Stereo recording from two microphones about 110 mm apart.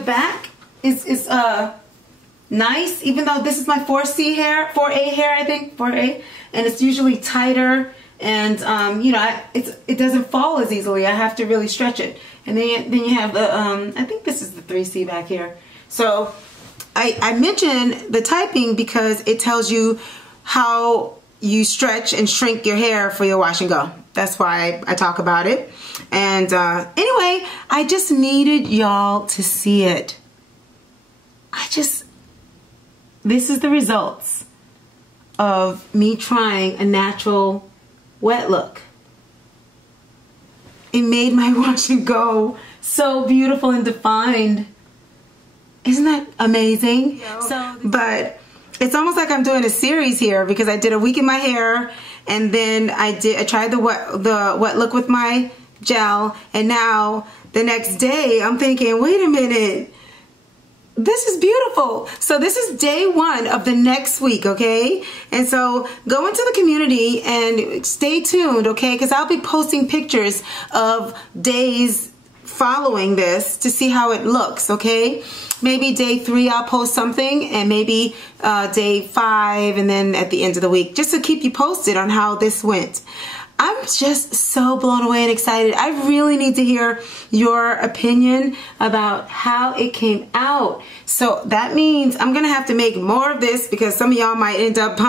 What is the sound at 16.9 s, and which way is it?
Speech, 5° right (ahead or behind).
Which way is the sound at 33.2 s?
15° right (ahead or behind).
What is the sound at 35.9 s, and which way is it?
Speech, centre (ahead or behind).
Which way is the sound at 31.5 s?
5° left (ahead or behind).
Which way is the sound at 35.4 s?
10° right (ahead or behind).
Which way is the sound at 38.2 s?
25° left (ahead or behind).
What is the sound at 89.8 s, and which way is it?
A woman's voice, 30° left (ahead or behind).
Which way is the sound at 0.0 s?
5° left (ahead or behind).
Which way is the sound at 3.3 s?
Centre (ahead or behind).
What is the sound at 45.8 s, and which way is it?
Speech, 5° right (ahead or behind).